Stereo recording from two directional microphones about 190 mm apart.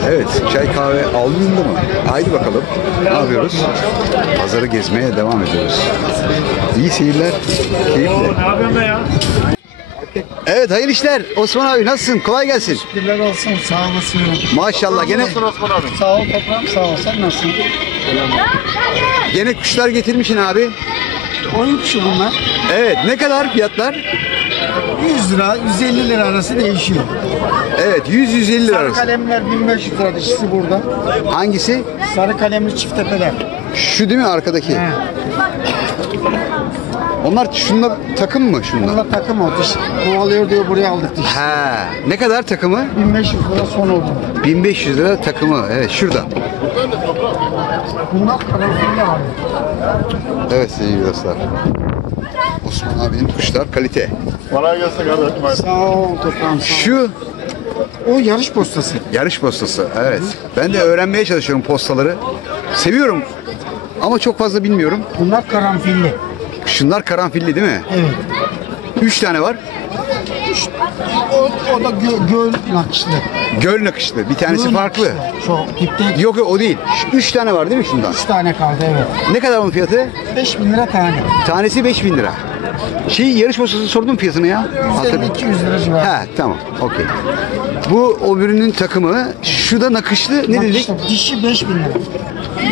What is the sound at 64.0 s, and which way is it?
Speech, 15° left (ahead or behind).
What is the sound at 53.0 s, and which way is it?
Speech, centre (ahead or behind).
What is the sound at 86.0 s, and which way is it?
Speech, 10° left (ahead or behind).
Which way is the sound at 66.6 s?
15° left (ahead or behind).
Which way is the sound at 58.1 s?
10° left (ahead or behind).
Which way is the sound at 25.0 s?
45° left (ahead or behind).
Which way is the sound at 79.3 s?
Centre (ahead or behind).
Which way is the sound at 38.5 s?
5° right (ahead or behind).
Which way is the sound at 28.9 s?
25° left (ahead or behind).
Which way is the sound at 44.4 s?
10° right (ahead or behind).